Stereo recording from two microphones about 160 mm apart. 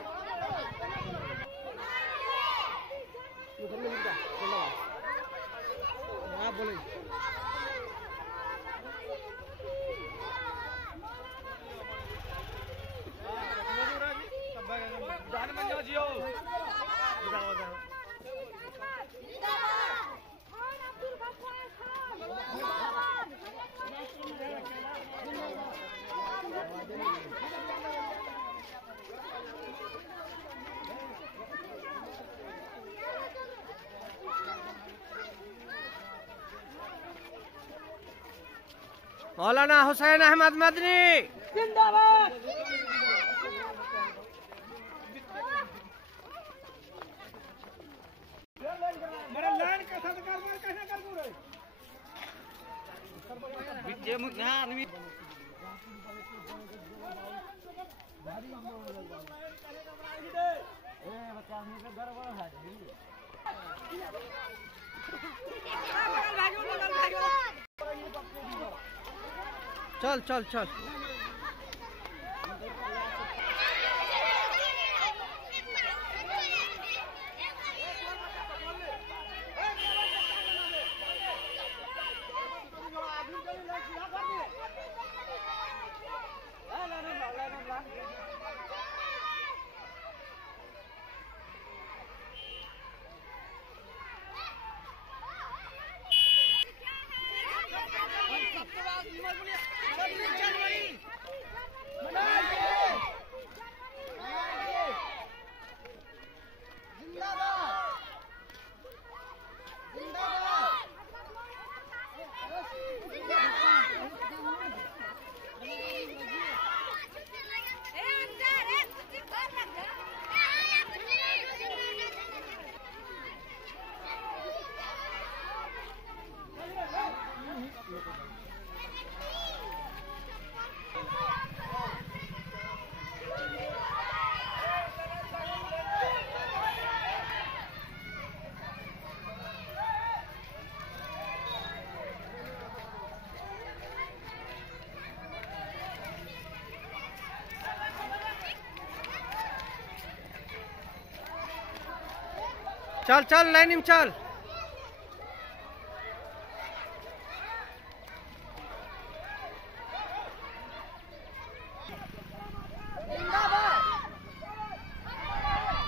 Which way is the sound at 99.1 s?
90° right.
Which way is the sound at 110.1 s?
35° right (ahead or behind).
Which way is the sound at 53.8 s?
50° right (ahead or behind).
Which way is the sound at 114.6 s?
60° right (ahead or behind).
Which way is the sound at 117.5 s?
75° right (ahead or behind).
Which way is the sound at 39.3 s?
5° right (ahead or behind).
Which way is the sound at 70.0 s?
5° right (ahead or behind).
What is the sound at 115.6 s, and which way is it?
Run, 90° right.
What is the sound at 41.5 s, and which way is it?
Speech, 25° left (ahead or behind).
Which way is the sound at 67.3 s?
5° right (ahead or behind).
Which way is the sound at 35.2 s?
20° left (ahead or behind).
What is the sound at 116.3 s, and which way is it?
Run, 45° right (ahead or behind).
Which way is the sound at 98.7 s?
70° right (ahead or behind).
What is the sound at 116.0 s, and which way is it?
Run, 65° right (ahead or behind).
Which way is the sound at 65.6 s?
15° left (ahead or behind).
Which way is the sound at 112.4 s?
15° right (ahead or behind).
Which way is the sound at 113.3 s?
80° right.